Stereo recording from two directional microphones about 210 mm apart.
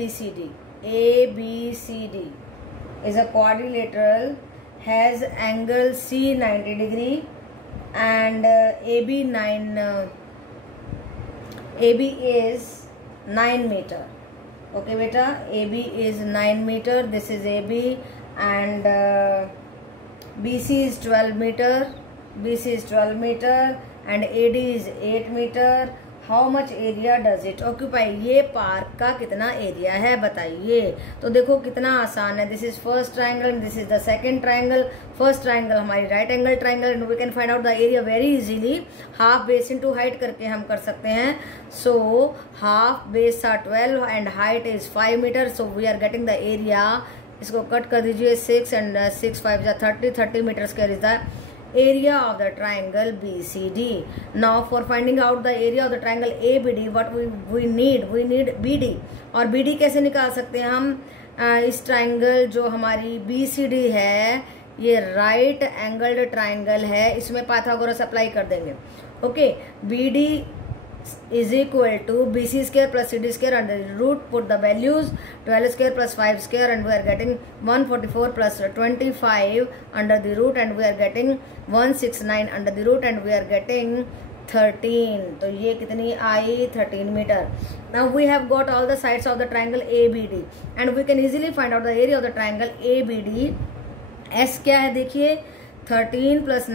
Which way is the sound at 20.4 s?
55° left (ahead or behind).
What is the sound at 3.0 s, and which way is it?
A woman's voice, 55° left (ahead or behind).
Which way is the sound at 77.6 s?
55° left (ahead or behind).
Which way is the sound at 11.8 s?
55° left (ahead or behind).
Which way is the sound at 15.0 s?
55° left (ahead or behind).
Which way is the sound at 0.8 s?
55° left (ahead or behind).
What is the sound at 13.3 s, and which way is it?
A woman's voice, 55° left (ahead or behind).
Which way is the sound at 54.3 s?
55° left (ahead or behind).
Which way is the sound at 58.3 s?
55° left (ahead or behind).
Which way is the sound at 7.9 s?
55° left (ahead or behind).